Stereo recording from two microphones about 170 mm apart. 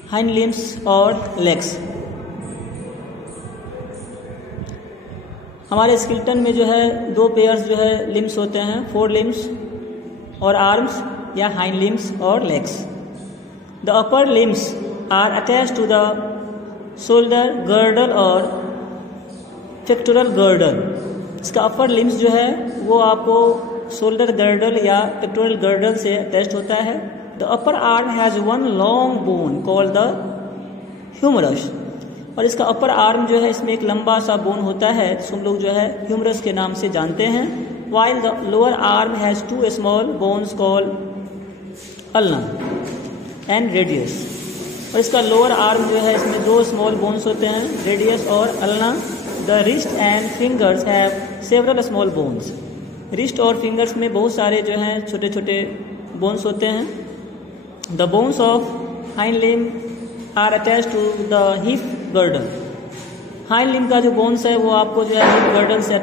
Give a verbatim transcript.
hind limbs और legs। हमारे skeleton में जो है दो पेयर्स जो है लिम्स होते हैं, फोर लिम्स और आर्म्स या हाइंड लिम्स और legs. The upper limbs are attached to the shoulder girdle और पेक्टोरल गर्डल। इसका अपर लिम्स जो है वो आपको शोल्डर गर्डल या पेक्टोरल गर्डल से अटैच्ड होता है। The upper arm has one long bone called the humerus. और इसका अपर आर्म जो है इसमें एक लंबा सा बोन होता है जिसको हम लोग जो है ह्यूमरस के नाम से जानते हैं। While the lower arm has to small bones called ulna and radius. और इसका लोअर आर्म जो है इसमें दो स्मॉल बोन्स होते हैं, रेडियस और ulna. The wrist and fingers have several small bones. Wrist और फिंगर्स में बहुत सारे जो हैं छोटे छोटे बोन्स होते हैं। The bones of hind limb are attach to the hip girdle. Hind limb का जो बोन्स है वो आपको जो है हिप गर्डल से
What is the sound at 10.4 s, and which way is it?
A man's voice, 25° left (ahead or behind).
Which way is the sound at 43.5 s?
25° left (ahead or behind).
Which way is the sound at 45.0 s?
25° left (ahead or behind).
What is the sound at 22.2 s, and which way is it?
A man's voice, 25° left (ahead or behind).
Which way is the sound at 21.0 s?
Centre (ahead or behind).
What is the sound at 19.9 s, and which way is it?
A man's voice, 20° left (ahead or behind).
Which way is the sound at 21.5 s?
20° left (ahead or behind).